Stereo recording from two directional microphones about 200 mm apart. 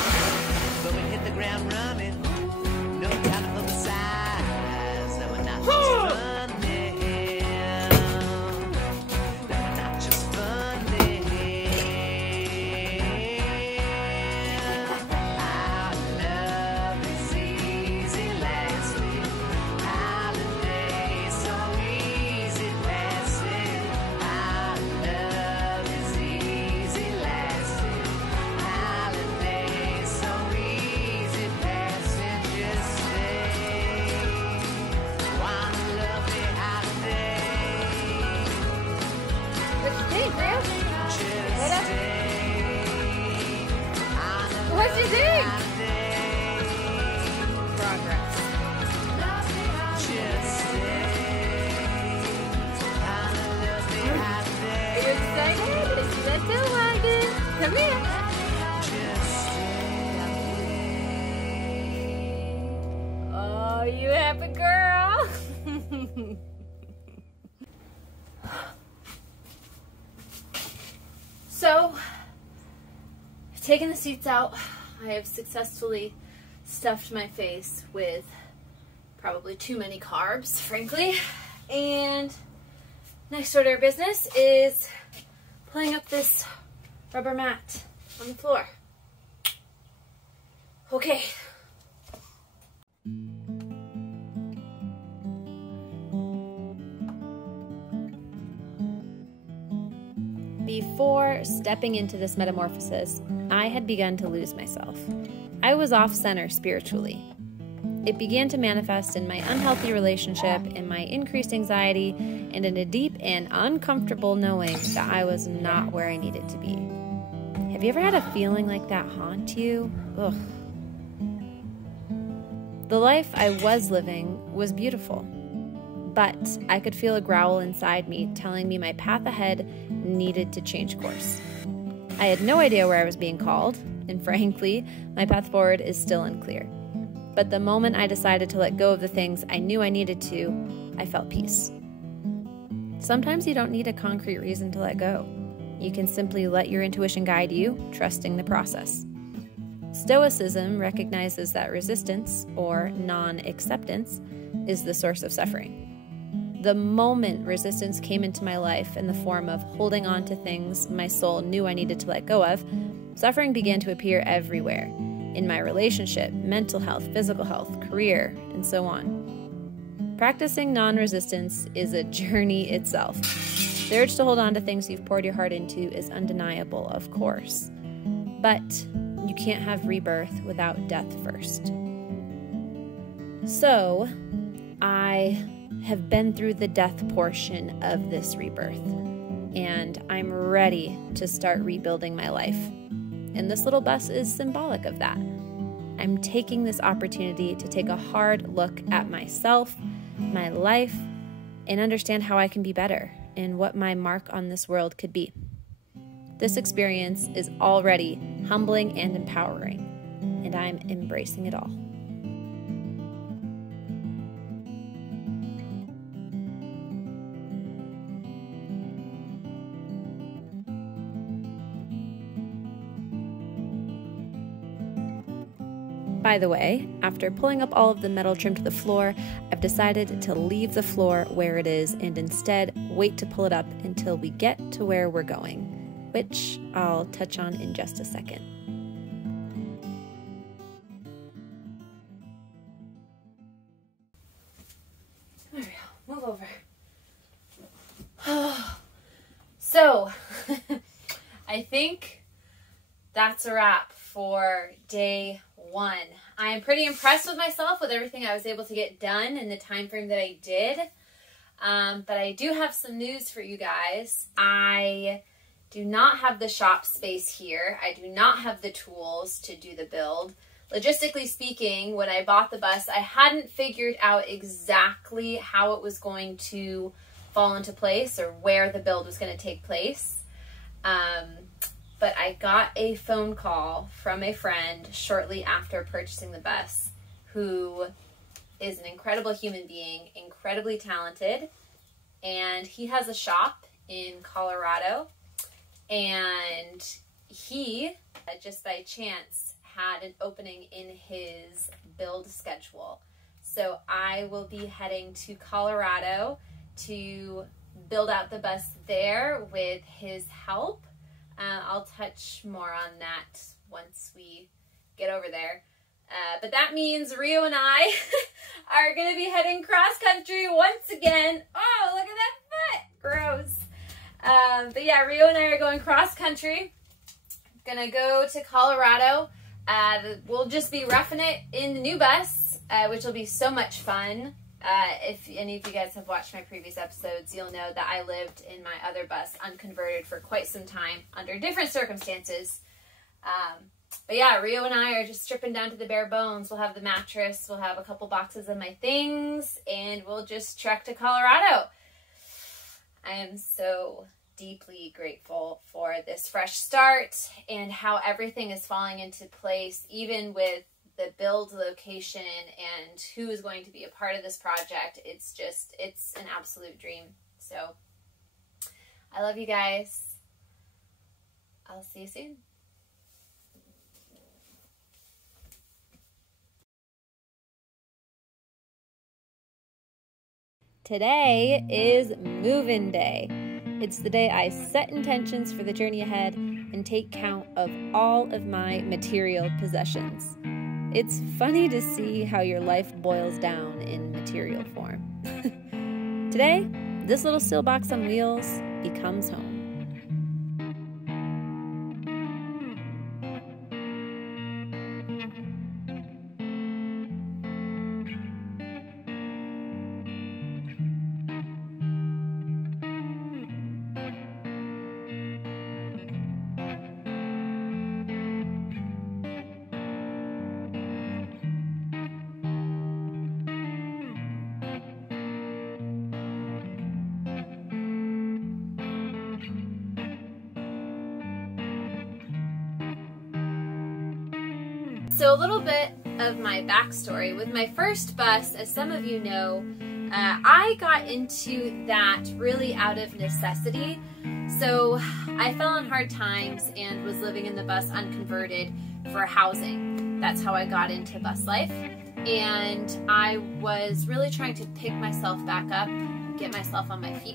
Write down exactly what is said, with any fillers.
But we hit the ground running. No time to publicize that we're not just running. That we're not just running. Our love is easy lasting. Holidays so easy passing. Our love is easy lasting. Holidays so easy passing. Just say, one lovely holiday. What's your day, Graham? Just stay on a What's your day? holiday. Progress. Just stay on a lovely holiday. Are you excited? I see that tail wagging. Come here. Just stay. Oh, you happy girl. So, I've taken the seats out. I have successfully stuffed my face with probably too many carbs, frankly. And next order of business is pulling up this rubber mat on the floor. Okay. Before stepping into this metamorphosis, I had begun to lose myself. I was off-center spiritually. It began to manifest in my unhealthy relationship, in my increased anxiety, and in a deep and uncomfortable knowing that I was not where I needed to be. Have you ever had a feeling like that haunt you? Ugh. The life I was living was beautiful, but I could feel a growl inside me telling me my path ahead needed to change course. I had no idea where I was being called, and frankly, my path forward is still unclear. But the moment I decided to let go of the things I knew I needed to, I felt peace. Sometimes you don't need a concrete reason to let go. You can simply let your intuition guide you, trusting the process. Stoicism recognizes that resistance, or non-acceptance, is the source of suffering. The moment resistance came into my life in the form of holding on to things my soul knew I needed to let go of, suffering began to appear everywhere, in my relationship, mental health, physical health, career, and so on. Practicing non-resistance is a journey itself. The urge to hold on to things you've poured your heart into is undeniable, of course. But you can't have rebirth without death first. So, I have been through the death portion of this rebirth, and I'm ready to start rebuilding my life. And this little bus is symbolic of that. I'm taking this opportunity to take a hard look at myself, my life, and understand how I can be better and what my mark on this world could be. This experience is already humbling and empowering, and I'm embracing it all. By the way, after pulling up all of the metal trim to the floor, I've decided to leave the floor where it is and instead wait to pull it up until we get to where we're going, which I'll touch on in just a second. There we go. Move over. So, I think that's a wrap for day one. I'm pretty impressed with myself with everything I was able to get done in the time frame that I did. Um, but I do have some news for you guys. I do not have the shop space here. I do not have the tools to do the build. Logistically speaking, when I bought the bus, I hadn't figured out exactly how it was going to fall into place or where the build was going to take place. Um, but I got a phone call from a friend shortly after purchasing the bus who is an incredible human being, incredibly talented, and he has a shop in Colorado, and he, just by chance, had an opening in his build schedule. So I will be heading to Colorado to build out the bus there with his help. Uh, I'll touch more on that once we get over there. Uh, but that means Rio and I are going to be heading cross country once again. Oh, look at that foot. Gross. Um, but yeah, Rio and I are going cross country. Gonna go to Colorado. Uh, we'll just be roughing it in the new bus, uh, which will be so much fun. Uh, if any of you guys have watched my previous episodes, you'll know that I lived in my other bus unconverted for quite some time under different circumstances. Um, but yeah, Rio and I are just stripping down to the bare bones. We'll have the mattress, we'll have a couple boxes of my things, and we'll just trek to Colorado. I am so deeply grateful for this fresh start and how everything is falling into place, even with the build location and who is going to be a part of this project. It's just, it's an absolute dream. So I love you guys. I'll see you soon. Today is move-in day. It's the day I set intentions for the journey ahead and take count of all of my material possessions. It's funny to see how your life boils down in material form. Today, this little steel box on wheels becomes home. So a little bit of my backstory. With my first bus, as some of you know, uh, I got into that really out of necessity. So I fell on hard times and was living in the bus unconverted for housing. That's how I got into bus life. And I was really trying to pick myself back up, get myself on my feet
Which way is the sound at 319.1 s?
10° left (ahead or behind).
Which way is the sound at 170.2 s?
40° right (ahead or behind).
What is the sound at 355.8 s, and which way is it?
A woman's voice, centre (ahead or behind).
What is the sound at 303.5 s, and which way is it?
A woman's voice, 5° left (ahead or behind).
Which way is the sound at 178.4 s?
40° right (ahead or behind).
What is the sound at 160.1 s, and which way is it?
Speech, 40° right (ahead or behind).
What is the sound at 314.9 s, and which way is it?
A woman's voice, centre (ahead or behind).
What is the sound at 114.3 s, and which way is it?
Speech, 40° right (ahead or behind).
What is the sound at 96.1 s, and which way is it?
Music, 35° right (ahead or behind).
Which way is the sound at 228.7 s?
40° right (ahead or behind).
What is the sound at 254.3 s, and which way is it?
A woman's voice, centre (ahead or behind).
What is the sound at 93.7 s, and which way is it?
Music, 35° right (ahead or behind).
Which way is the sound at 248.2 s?
Centre (ahead or behind).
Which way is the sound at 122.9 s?
40° right (ahead or behind).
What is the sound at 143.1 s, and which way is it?
A woman's voice, 40° right (ahead or behind).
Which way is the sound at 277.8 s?
Centre (ahead or behind).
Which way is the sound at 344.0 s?
5° left (ahead or behind).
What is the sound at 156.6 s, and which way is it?
A woman's voice, 35° right (ahead or behind).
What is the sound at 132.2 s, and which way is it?
Speech, 40° right (ahead or behind).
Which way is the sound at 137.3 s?
40° right (ahead or behind).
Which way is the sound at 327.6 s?
5° left (ahead or behind).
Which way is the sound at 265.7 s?
5° left (ahead or behind).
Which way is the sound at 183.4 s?
40° right (ahead or behind).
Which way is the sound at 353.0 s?
5° left (ahead or behind).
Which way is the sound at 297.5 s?
5° left (ahead or behind).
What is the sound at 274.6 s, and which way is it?
A woman's voice, 5° left (ahead or behind).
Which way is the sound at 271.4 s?
Centre (ahead or behind).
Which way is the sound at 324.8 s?
5° left (ahead or behind).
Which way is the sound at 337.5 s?
5° left (ahead or behind).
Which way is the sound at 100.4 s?
30° right (ahead or behind).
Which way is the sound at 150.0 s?
40° right (ahead or behind).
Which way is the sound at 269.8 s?
Centre (ahead or behind).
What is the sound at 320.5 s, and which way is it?
A woman's voice, centre (ahead or behind).